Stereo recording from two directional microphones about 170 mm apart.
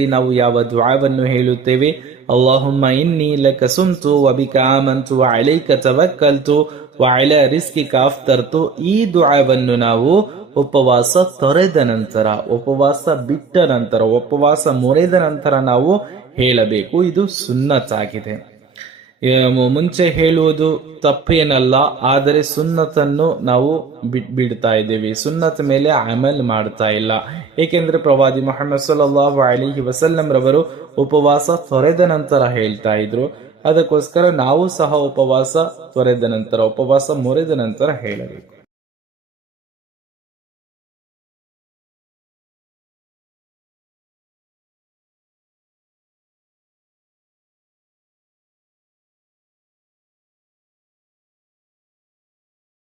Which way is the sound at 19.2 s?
35° right (ahead or behind).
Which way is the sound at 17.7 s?
35° right (ahead or behind).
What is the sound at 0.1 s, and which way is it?
A man's voice, 35° right (ahead or behind).